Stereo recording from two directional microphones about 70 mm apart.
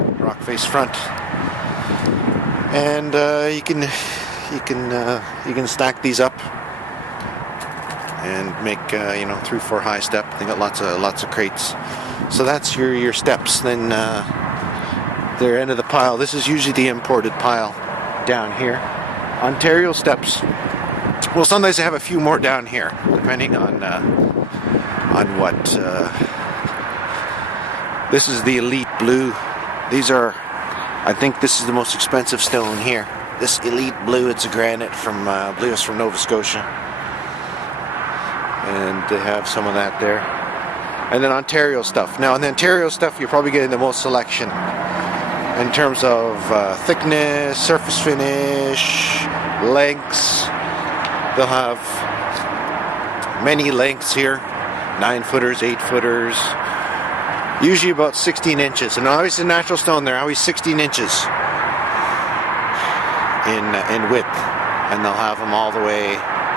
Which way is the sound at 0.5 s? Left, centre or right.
Centre.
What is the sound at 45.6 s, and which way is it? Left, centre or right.
Speech, centre.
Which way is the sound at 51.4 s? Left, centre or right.
Centre.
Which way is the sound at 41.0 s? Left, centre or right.
Centre.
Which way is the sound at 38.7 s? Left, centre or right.
Centre.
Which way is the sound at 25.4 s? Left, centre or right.
Centre.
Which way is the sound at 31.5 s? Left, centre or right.
Centre.